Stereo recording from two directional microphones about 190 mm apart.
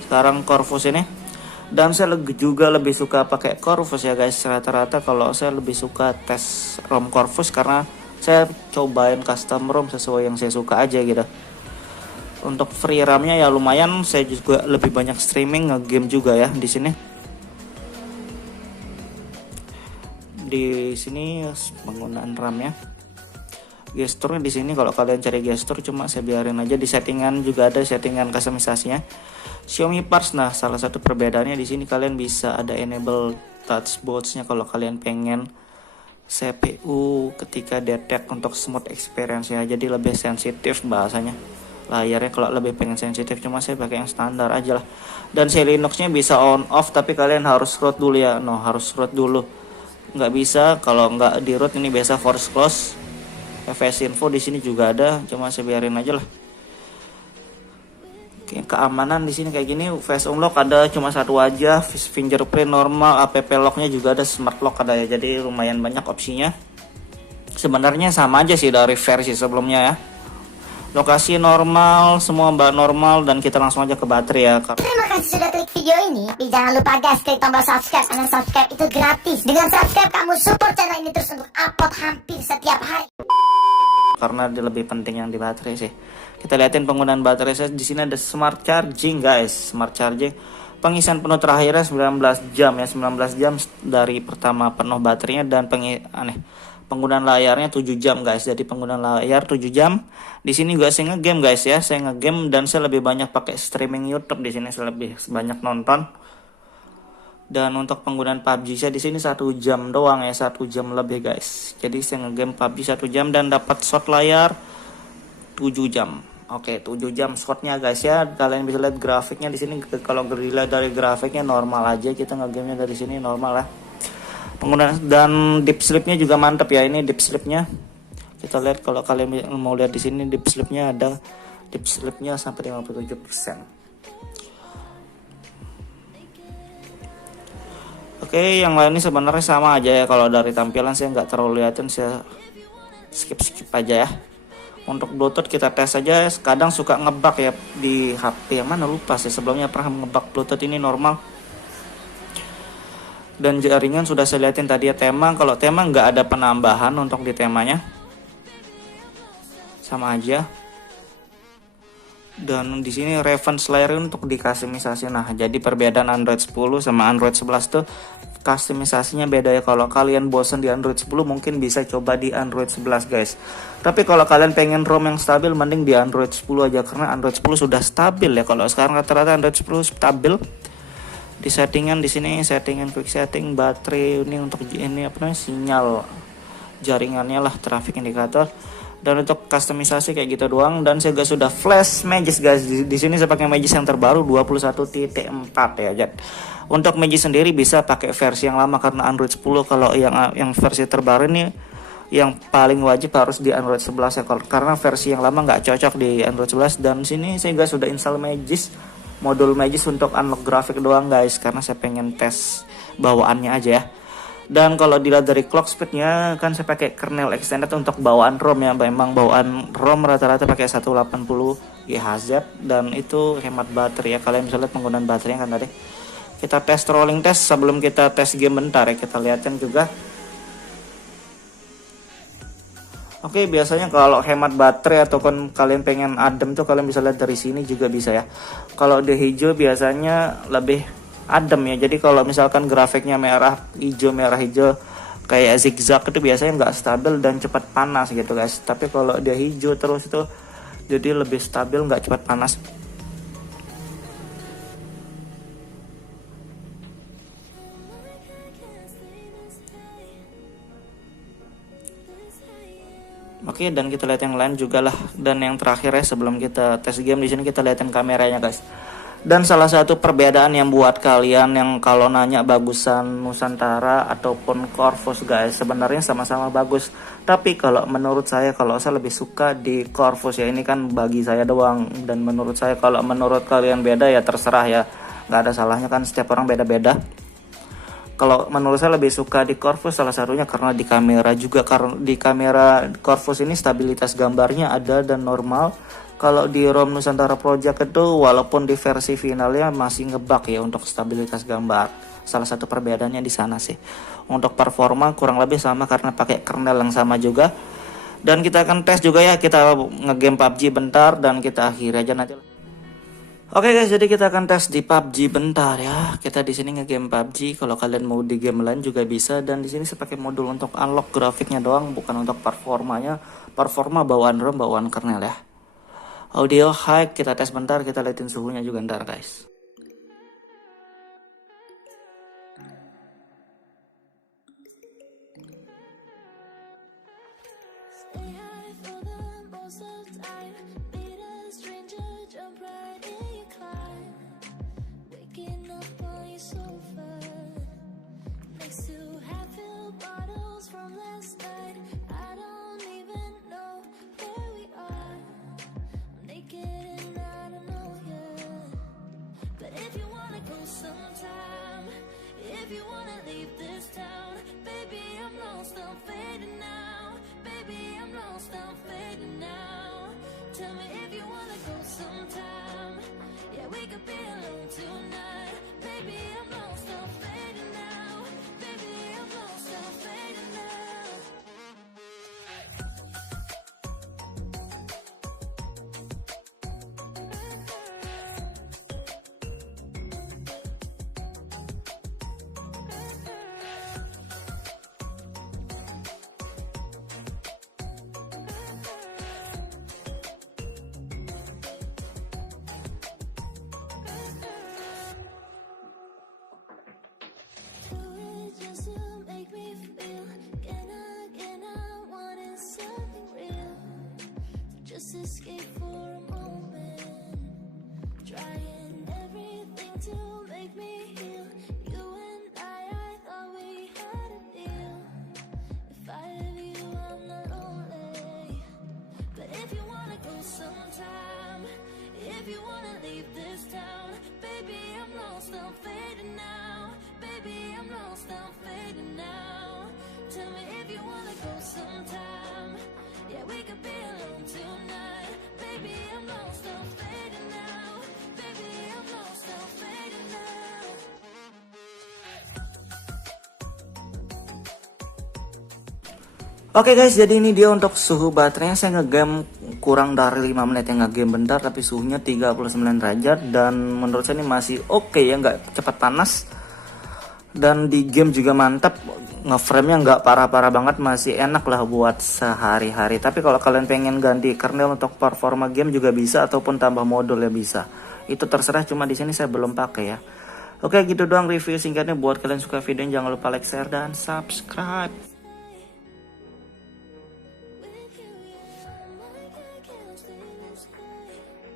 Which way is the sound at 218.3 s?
20° left (ahead or behind).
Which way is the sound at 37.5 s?
30° left (ahead or behind).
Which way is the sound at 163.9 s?
20° left (ahead or behind).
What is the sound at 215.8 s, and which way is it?
Speech, 10° left (ahead or behind).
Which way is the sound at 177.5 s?
40° left (ahead or behind).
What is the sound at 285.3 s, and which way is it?
Speech, 15° left (ahead or behind).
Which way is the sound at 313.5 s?
Centre (ahead or behind).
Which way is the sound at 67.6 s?
25° left (ahead or behind).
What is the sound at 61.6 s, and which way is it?
A man's voice, 15° left (ahead or behind).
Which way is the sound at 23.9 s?
30° left (ahead or behind).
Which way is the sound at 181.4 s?
40° left (ahead or behind).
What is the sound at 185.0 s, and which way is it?
Speech, 30° left (ahead or behind).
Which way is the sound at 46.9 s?
20° left (ahead or behind).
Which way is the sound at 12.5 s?
25° left (ahead or behind).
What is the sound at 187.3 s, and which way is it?
Speech, 30° left (ahead or behind).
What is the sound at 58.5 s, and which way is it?
A man's voice, 25° left (ahead or behind).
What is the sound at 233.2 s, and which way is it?
Speech, 20° left (ahead or behind).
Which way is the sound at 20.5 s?
25° left (ahead or behind).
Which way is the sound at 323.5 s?
20° left (ahead or behind).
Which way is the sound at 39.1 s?
15° left (ahead or behind).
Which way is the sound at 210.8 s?
20° left (ahead or behind).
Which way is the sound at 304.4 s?
30° left (ahead or behind).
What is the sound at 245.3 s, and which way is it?
A man's voice, 35° left (ahead or behind).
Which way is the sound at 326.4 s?
30° left (ahead or behind).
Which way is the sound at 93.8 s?
25° left (ahead or behind).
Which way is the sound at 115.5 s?
30° left (ahead or behind).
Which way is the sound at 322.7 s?
5° left (ahead or behind).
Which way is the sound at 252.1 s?
30° left (ahead or behind).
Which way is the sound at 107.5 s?
30° left (ahead or behind).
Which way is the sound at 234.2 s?
10° left (ahead or behind).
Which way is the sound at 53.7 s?
30° left (ahead or behind).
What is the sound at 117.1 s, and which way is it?
Speech, 15° left (ahead or behind).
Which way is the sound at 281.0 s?
10° left (ahead or behind).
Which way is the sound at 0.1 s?
30° left (ahead or behind).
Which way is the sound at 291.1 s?
35° left (ahead or behind).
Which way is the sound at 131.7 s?
25° left (ahead or behind).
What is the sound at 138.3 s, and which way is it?
Speech, 30° left (ahead or behind).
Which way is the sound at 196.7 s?
35° left (ahead or behind).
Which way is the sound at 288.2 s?
20° left (ahead or behind).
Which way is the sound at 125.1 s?
30° left (ahead or behind).